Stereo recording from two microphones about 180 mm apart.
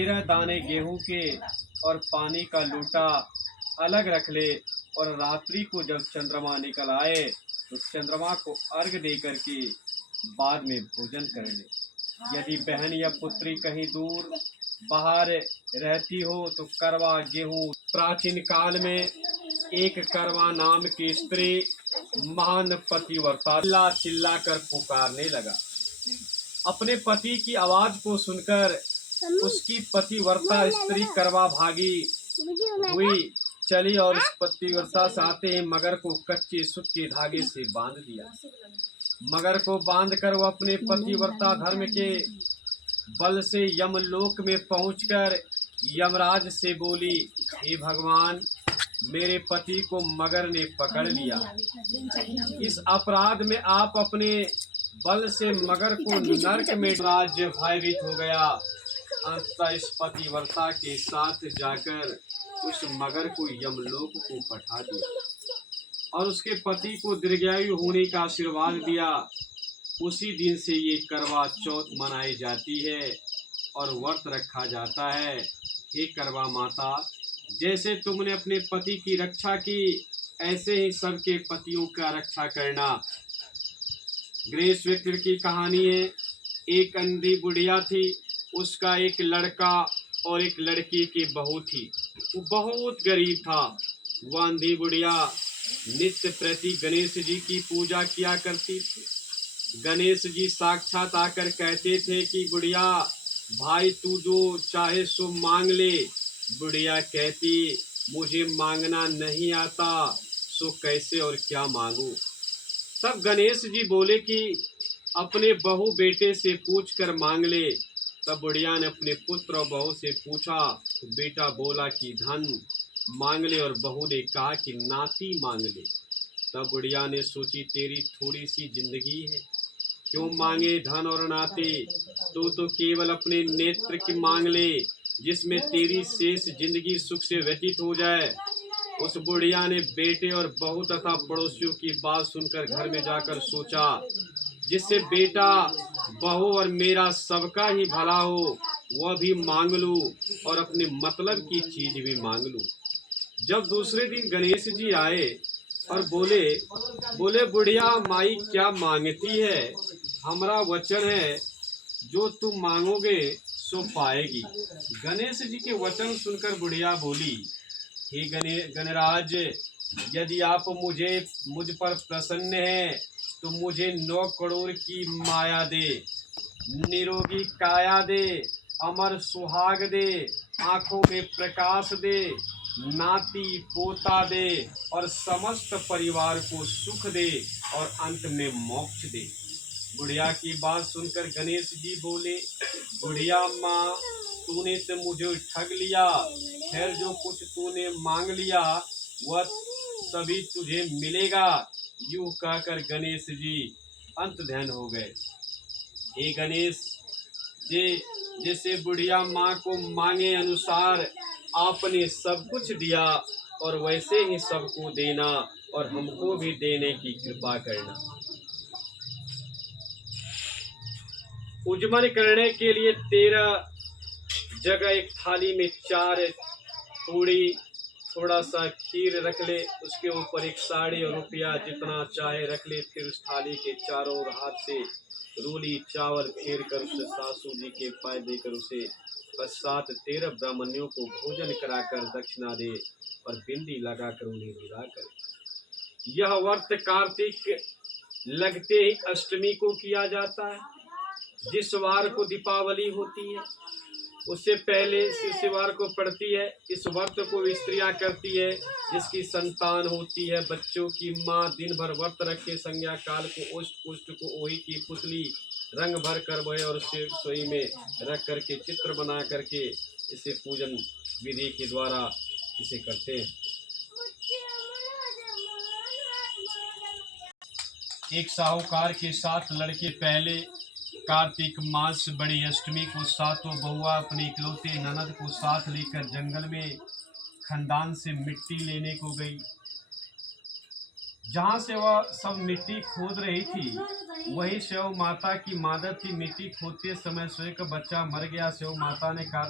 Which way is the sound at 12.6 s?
45° right (ahead or behind).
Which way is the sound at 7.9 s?
45° right (ahead or behind).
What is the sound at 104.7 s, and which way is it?
Cricket, 5° left (ahead or behind).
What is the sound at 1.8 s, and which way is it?
Cricket, 45° right (ahead or behind).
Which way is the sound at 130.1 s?
10° left (ahead or behind).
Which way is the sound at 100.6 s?
5° left (ahead or behind).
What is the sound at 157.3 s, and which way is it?
Cricket, 5° left (ahead or behind).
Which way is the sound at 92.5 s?
Centre (ahead or behind).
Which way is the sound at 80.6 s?
5° left (ahead or behind).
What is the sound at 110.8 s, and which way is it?
Speech, 5° left (ahead or behind).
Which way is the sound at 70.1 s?
5° right (ahead or behind).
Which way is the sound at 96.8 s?
5° left (ahead or behind).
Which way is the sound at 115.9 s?
5° left (ahead or behind).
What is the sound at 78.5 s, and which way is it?
Cricket, 5° left (ahead or behind).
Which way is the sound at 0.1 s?
45° right (ahead or behind).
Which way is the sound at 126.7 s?
5° left (ahead or behind).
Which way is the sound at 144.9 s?
5° left (ahead or behind).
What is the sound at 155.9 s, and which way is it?
Cricket, 35° right (ahead or behind).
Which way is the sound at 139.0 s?
5° left (ahead or behind).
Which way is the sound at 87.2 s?
5° left (ahead or behind).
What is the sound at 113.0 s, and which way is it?
Cricket, 5° left (ahead or behind).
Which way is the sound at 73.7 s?
5° right (ahead or behind).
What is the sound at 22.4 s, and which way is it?
Cricket, 15° right (ahead or behind).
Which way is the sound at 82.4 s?
5° left (ahead or behind).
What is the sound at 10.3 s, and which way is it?
Cricket, 45° right (ahead or behind).